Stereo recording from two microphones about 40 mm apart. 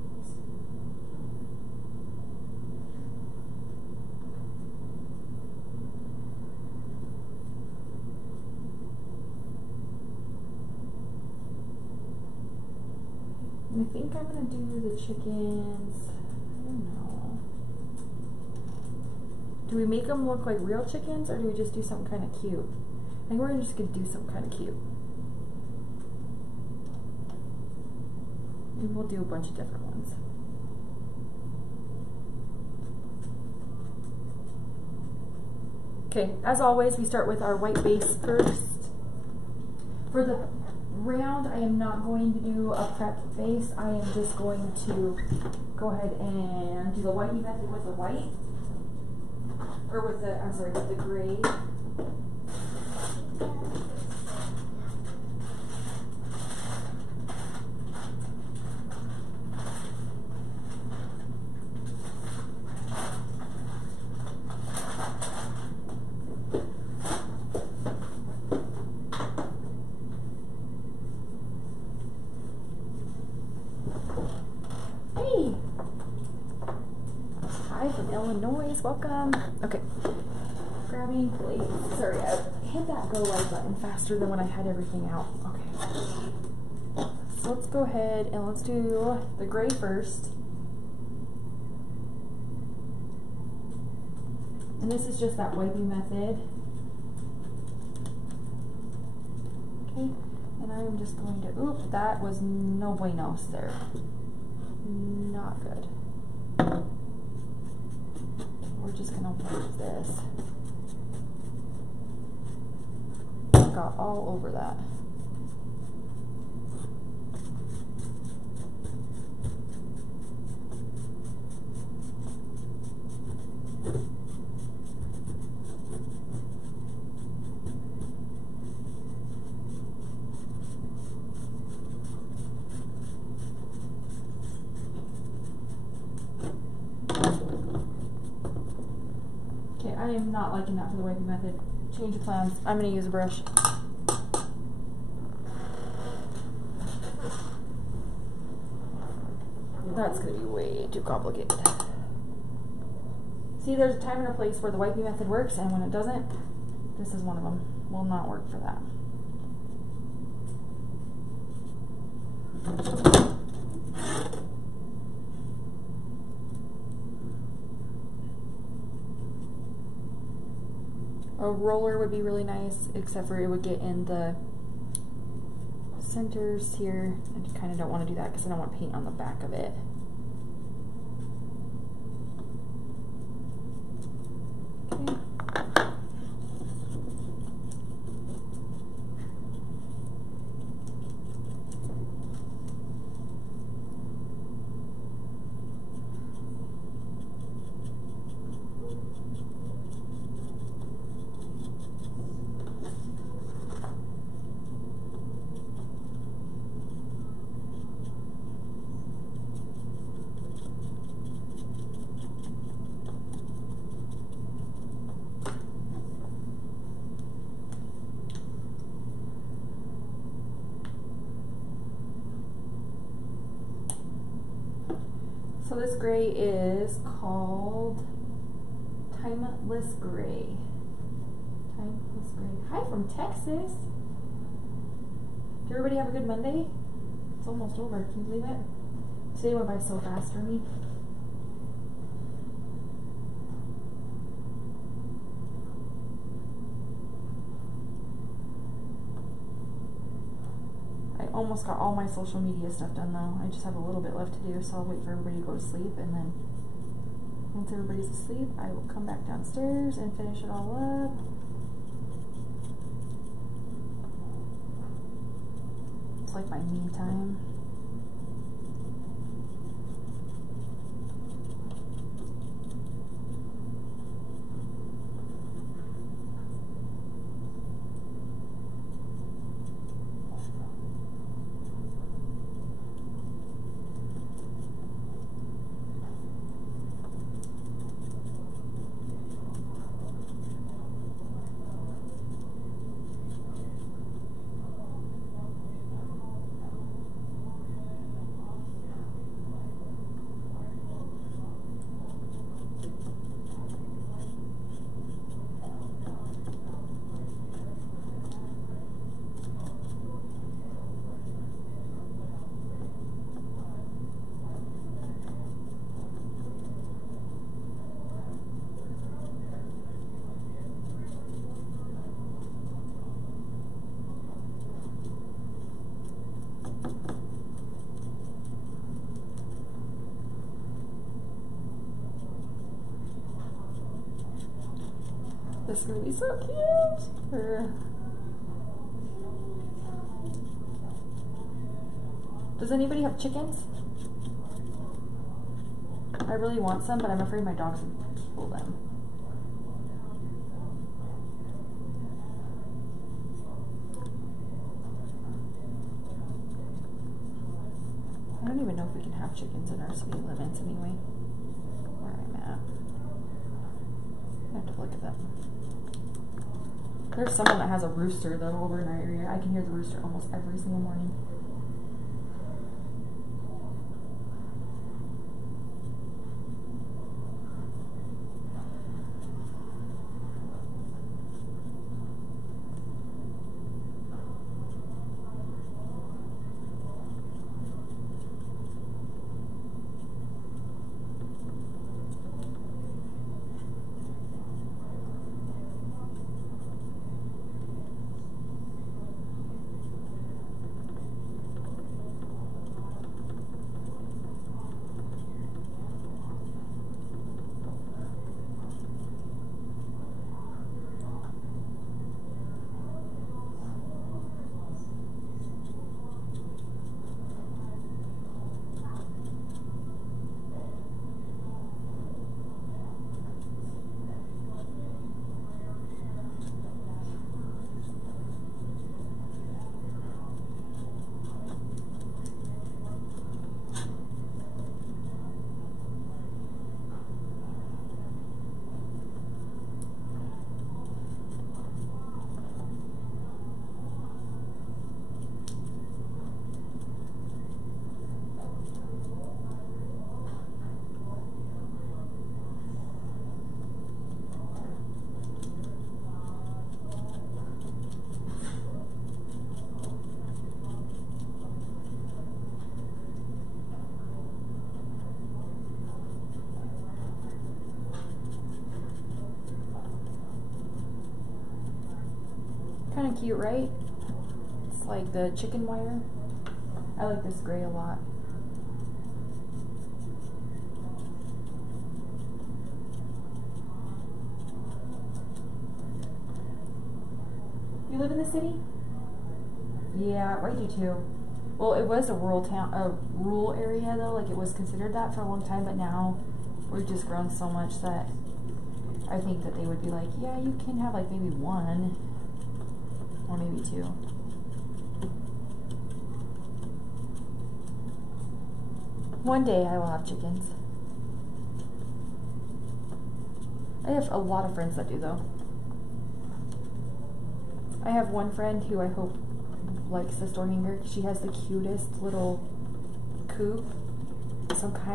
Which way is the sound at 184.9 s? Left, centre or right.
Centre.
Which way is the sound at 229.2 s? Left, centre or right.
Centre.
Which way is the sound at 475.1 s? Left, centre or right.
Centre.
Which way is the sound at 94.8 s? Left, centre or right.
Centre.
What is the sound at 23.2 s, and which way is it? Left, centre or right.
A woman's voice, left.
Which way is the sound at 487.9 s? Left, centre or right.
Centre.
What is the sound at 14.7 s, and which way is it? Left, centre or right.
Music, centre.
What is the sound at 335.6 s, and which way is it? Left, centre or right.
Speech, centre.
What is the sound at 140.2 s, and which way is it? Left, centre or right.
A woman's voice, centre.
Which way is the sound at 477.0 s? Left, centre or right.
Centre.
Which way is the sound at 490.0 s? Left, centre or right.
Centre.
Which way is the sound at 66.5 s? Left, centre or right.
Centre.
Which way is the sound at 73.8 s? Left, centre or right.
Centre.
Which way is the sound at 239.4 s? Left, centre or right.
Centre.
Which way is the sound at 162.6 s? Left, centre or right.
Centre.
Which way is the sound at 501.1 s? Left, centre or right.
Centre.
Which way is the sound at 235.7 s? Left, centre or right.
Centre.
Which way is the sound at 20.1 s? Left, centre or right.
Left.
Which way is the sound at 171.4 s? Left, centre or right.
Centre.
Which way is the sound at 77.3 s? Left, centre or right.
Centre.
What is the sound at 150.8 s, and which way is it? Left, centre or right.
Speech, left.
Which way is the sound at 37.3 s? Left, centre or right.
Centre.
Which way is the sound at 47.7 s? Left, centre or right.
Centre.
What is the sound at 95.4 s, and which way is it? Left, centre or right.
A woman's voice, centre.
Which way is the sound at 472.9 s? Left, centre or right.
Centre.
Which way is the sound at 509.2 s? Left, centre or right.
Centre.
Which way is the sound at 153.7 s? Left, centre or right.
Centre.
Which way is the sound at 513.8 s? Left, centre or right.
Centre.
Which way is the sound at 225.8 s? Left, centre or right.
Centre.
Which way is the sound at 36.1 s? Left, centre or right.
Left.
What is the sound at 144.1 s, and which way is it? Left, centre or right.
Finger snapping, centre.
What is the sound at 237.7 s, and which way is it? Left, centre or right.
A woman's voice, centre.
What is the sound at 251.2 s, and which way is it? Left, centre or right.
A woman's voice, centre.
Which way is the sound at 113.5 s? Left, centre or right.
Centre.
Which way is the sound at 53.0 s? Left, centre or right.
Centre.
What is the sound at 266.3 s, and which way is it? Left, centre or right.
A woman's voice, centre.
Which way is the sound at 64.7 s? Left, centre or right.
Centre.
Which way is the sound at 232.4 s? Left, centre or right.
Centre.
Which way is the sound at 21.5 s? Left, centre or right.
Centre.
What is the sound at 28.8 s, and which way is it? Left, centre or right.
Speech, centre.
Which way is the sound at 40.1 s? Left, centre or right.
Centre.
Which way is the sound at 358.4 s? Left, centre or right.
Centre.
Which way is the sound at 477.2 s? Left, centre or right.
Centre.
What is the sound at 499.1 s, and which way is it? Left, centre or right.
A woman's voice, centre.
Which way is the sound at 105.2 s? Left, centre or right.
Centre.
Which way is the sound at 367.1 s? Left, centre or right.
Centre.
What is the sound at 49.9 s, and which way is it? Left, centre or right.
Speech, centre.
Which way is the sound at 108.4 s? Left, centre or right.
Centre.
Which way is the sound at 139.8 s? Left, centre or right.
Centre.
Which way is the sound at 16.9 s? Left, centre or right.
Centre.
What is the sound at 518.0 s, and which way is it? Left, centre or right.
A woman's voice, centre.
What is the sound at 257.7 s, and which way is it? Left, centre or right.
A woman's voice, centre.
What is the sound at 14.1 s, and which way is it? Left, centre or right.
A woman's voice, centre.